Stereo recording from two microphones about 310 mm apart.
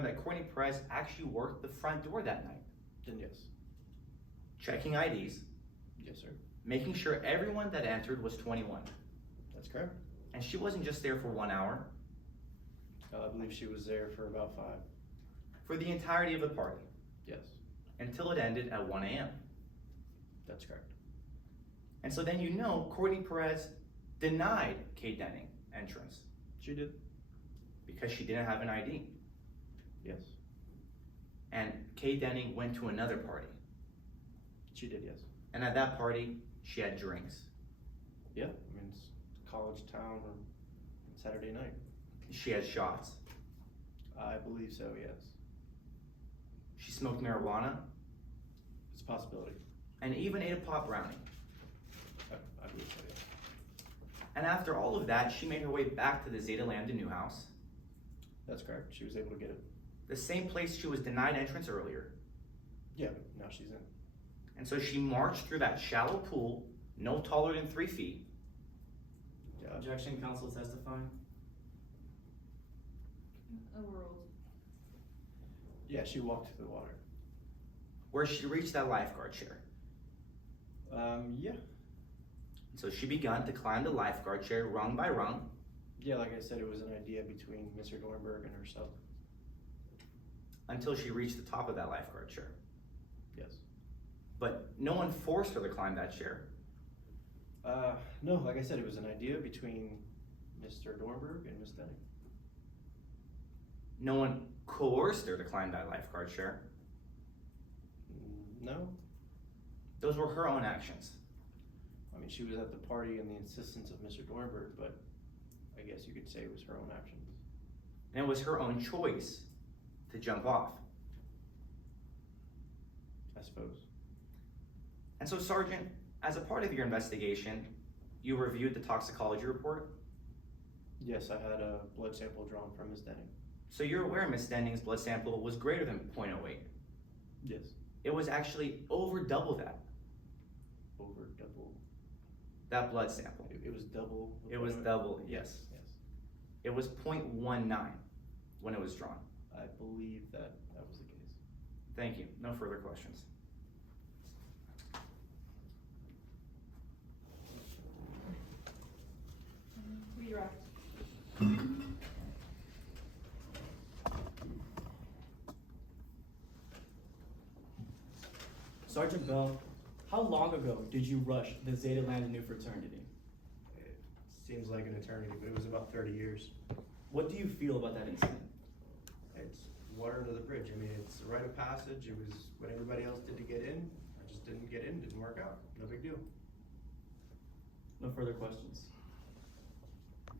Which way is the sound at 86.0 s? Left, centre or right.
Left.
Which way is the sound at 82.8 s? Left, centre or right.
Centre.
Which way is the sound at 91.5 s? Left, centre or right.
Centre.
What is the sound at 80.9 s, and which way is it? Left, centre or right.
Speech, left.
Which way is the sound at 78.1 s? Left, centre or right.
Centre.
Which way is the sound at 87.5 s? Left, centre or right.
Left.